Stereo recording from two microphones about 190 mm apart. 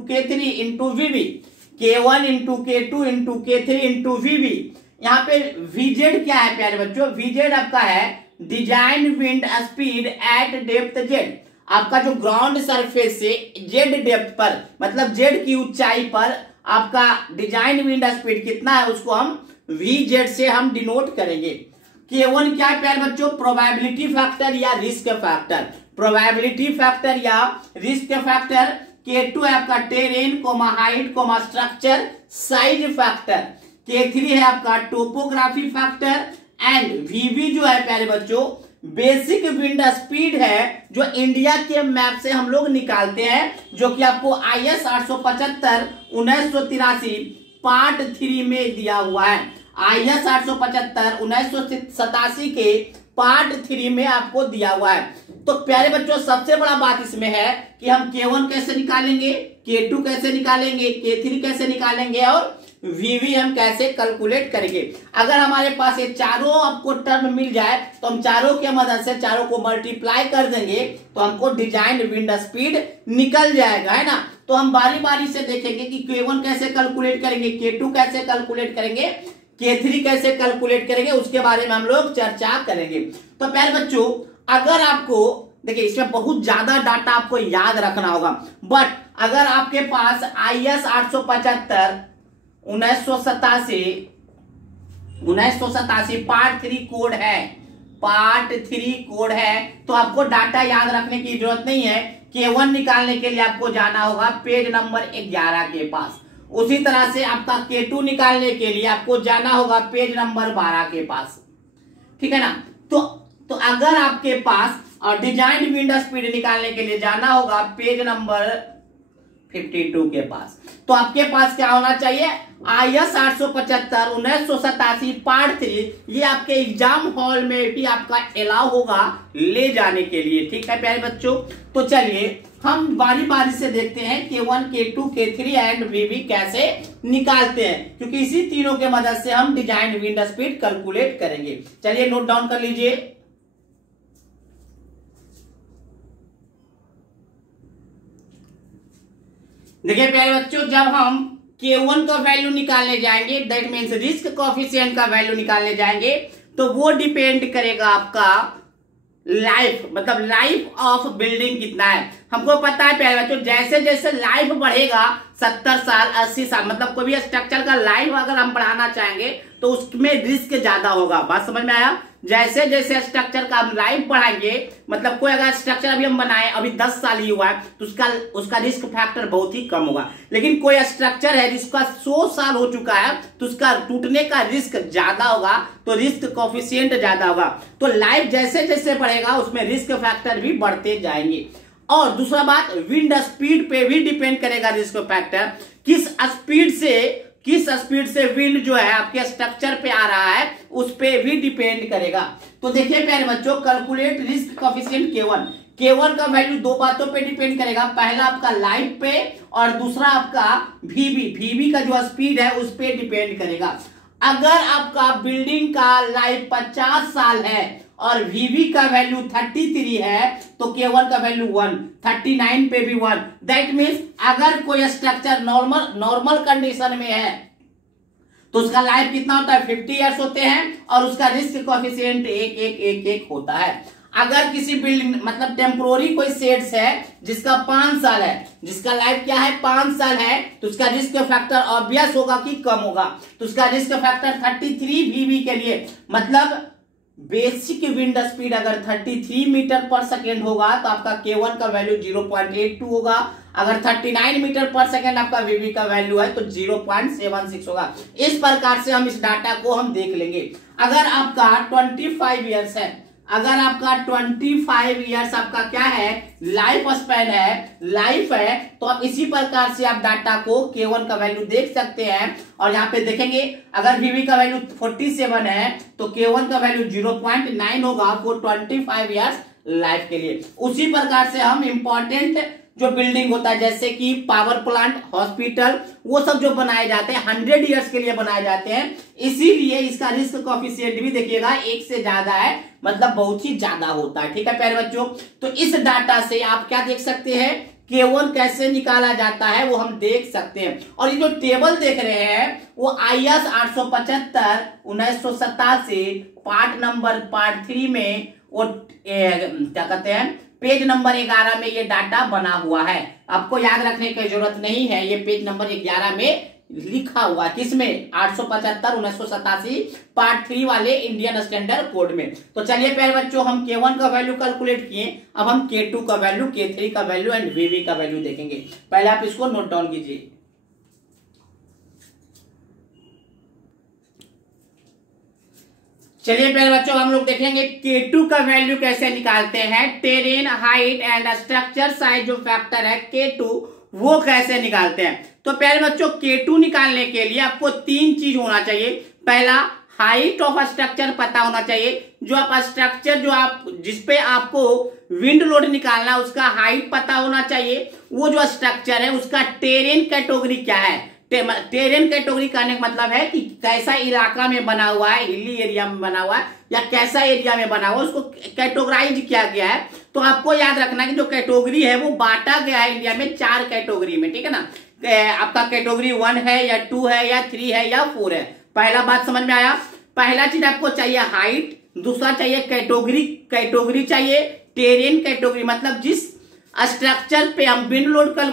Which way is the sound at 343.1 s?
15° left (ahead or behind).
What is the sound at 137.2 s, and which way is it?
A woman's voice, 25° left (ahead or behind).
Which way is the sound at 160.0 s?
10° left (ahead or behind).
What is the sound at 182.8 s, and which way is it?
A woman's voice, centre (ahead or behind).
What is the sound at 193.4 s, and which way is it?
A woman's voice, centre (ahead or behind).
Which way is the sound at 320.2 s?
25° left (ahead or behind).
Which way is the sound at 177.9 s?
10° left (ahead or behind).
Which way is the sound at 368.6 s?
5° right (ahead or behind).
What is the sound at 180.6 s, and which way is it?
Speech, 15° left (ahead or behind).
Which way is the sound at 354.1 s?
5° left (ahead or behind).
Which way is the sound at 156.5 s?
5° left (ahead or behind).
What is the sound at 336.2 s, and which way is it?
Speech, 25° left (ahead or behind).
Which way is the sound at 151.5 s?
30° left (ahead or behind).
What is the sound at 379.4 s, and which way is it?
A woman's voice, centre (ahead or behind).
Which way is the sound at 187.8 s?
15° left (ahead or behind).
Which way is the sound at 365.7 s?
10° left (ahead or behind).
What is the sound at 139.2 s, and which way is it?
A woman's voice, 30° left (ahead or behind).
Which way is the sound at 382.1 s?
10° left (ahead or behind).